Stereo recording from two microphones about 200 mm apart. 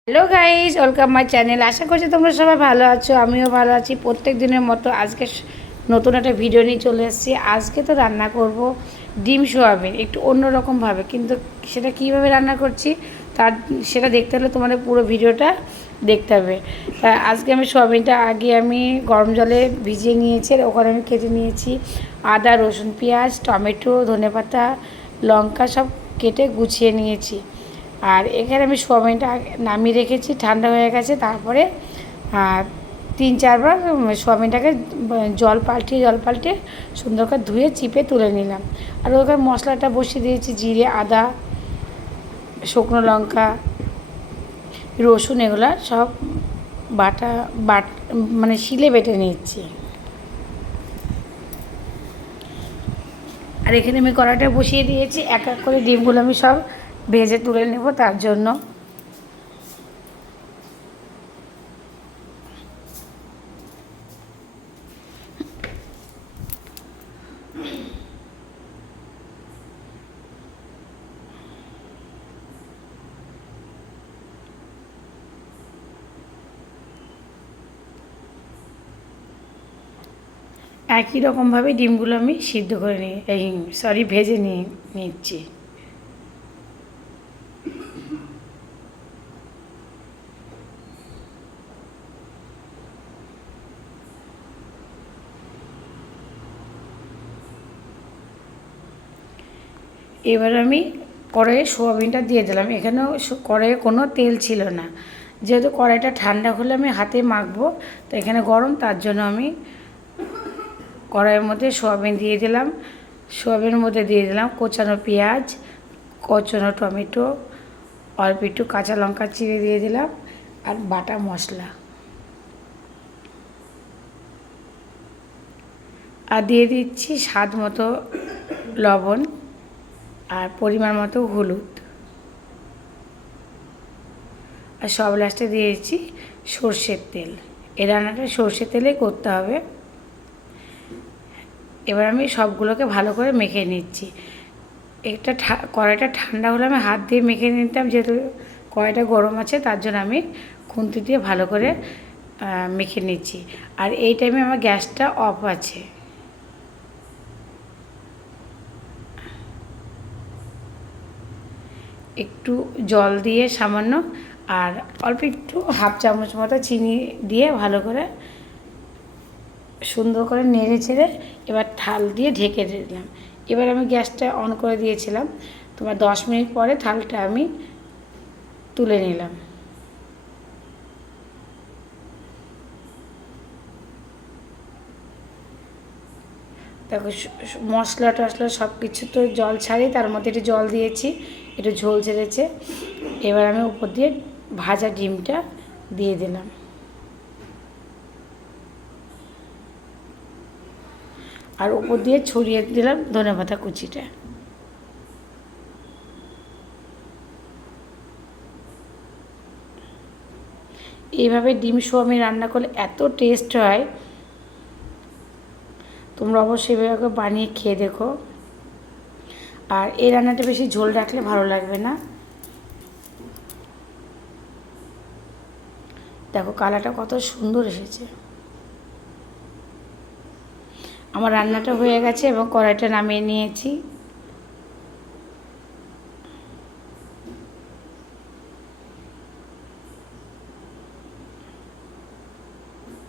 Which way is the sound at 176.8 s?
5° left (ahead or behind).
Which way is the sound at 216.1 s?
5° left (ahead or behind).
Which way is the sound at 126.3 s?
10° left (ahead or behind).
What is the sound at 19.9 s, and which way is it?
A woman's voice, 15° left (ahead or behind).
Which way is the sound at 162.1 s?
5° left (ahead or behind).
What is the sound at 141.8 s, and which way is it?
A woman's voice, 10° left (ahead or behind).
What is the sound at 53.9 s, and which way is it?
A woman's voice, 25° left (ahead or behind).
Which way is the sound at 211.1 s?
5° left (ahead or behind).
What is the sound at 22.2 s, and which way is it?
A woman's voice, 5° left (ahead or behind).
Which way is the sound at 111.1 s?
5° left (ahead or behind).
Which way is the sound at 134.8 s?
10° left (ahead or behind).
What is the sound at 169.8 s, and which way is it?
A woman's voice, 10° left (ahead or behind).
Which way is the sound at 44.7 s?
Centre (ahead or behind).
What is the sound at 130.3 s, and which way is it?
Speech, 10° left (ahead or behind).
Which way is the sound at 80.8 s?
10° left (ahead or behind).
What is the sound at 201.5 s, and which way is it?
A woman's voice, 10° left (ahead or behind).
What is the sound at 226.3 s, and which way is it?
A woman's voice, 10° left (ahead or behind).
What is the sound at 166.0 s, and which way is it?
A woman's voice, 15° left (ahead or behind).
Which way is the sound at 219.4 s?
10° left (ahead or behind).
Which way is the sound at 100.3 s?
10° left (ahead or behind).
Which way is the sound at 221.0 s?
15° left (ahead or behind).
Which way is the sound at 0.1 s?
Centre (ahead or behind).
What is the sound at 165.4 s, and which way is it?
A woman's voice, 30° left (ahead or behind).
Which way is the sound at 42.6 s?
Centre (ahead or behind).